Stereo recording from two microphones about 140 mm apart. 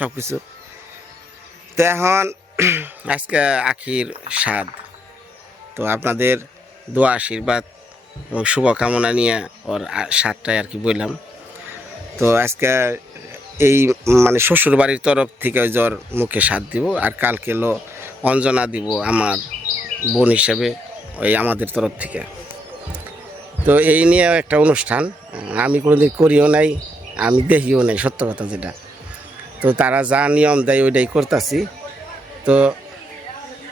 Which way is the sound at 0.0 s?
20° right (ahead or behind).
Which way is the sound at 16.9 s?
10° right (ahead or behind).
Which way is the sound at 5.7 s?
15° right (ahead or behind).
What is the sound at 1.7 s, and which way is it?
Speech, 20° right (ahead or behind).